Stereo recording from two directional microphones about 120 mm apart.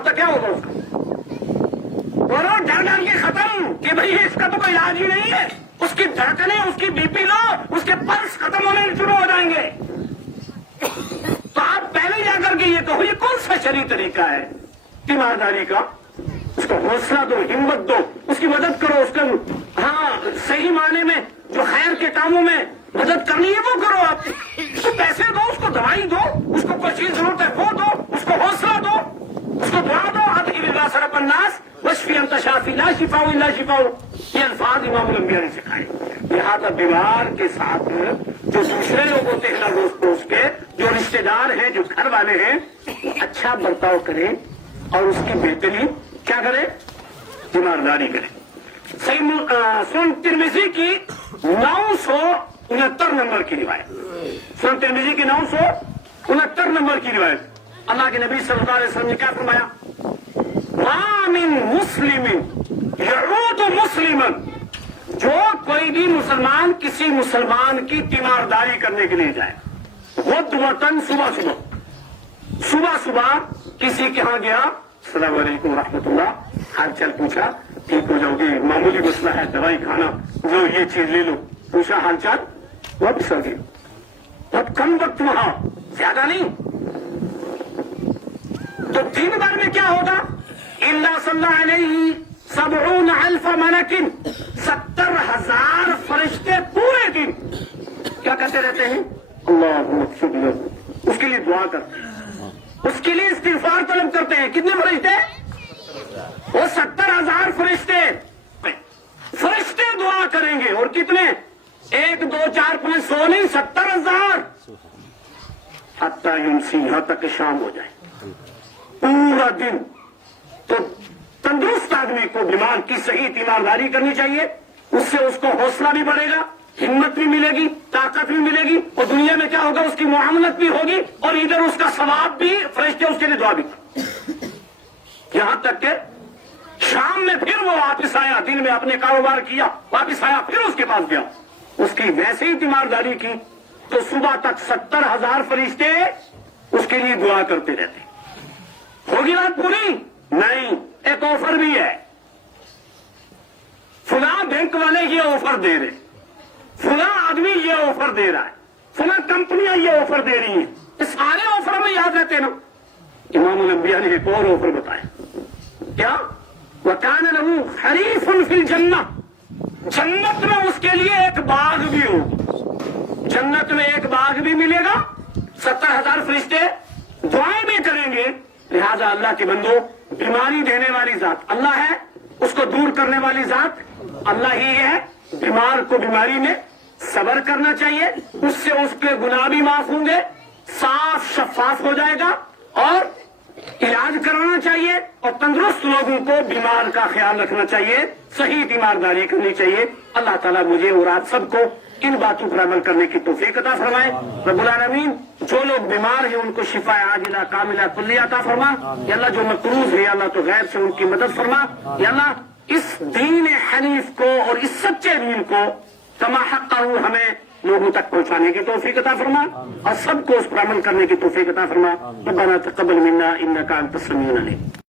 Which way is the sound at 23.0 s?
30° left (ahead or behind).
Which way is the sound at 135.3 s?
25° left (ahead or behind).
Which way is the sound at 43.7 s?
25° left (ahead or behind).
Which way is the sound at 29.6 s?
25° left (ahead or behind).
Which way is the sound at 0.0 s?
25° left (ahead or behind).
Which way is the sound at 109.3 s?
25° left (ahead or behind).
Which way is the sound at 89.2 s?
25° left (ahead or behind).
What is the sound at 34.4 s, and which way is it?
Speech, 25° left (ahead or behind).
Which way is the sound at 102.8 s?
25° left (ahead or behind).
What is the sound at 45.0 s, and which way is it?
A man's voice, 20° left (ahead or behind).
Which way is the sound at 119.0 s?
25° left (ahead or behind).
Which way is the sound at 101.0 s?
25° left (ahead or behind).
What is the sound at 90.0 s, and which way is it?
Dog, 25° left (ahead or behind).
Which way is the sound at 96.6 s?
25° left (ahead or behind).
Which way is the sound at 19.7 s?
25° left (ahead or behind).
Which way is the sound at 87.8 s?
25° left (ahead or behind).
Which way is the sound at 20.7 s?
25° left (ahead or behind).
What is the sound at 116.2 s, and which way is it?
A man's voice, 25° left (ahead or behind).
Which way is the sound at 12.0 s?
30° left (ahead or behind).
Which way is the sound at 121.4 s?
25° left (ahead or behind).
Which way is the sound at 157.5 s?
25° left (ahead or behind).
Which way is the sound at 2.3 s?
25° left (ahead or behind).